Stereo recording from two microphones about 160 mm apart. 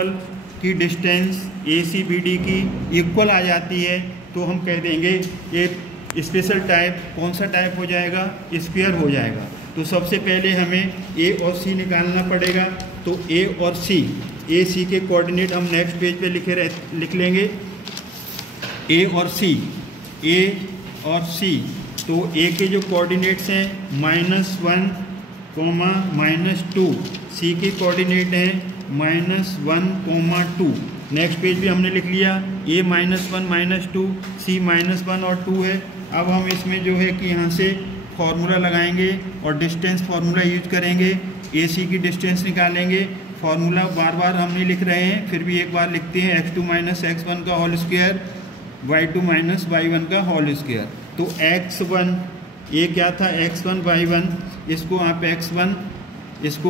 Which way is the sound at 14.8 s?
65° left (ahead or behind).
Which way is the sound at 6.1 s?
45° left (ahead or behind).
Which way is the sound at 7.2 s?
90° left.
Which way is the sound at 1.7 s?
50° left (ahead or behind).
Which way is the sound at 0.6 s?
90° left.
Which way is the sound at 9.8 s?
65° left (ahead or behind).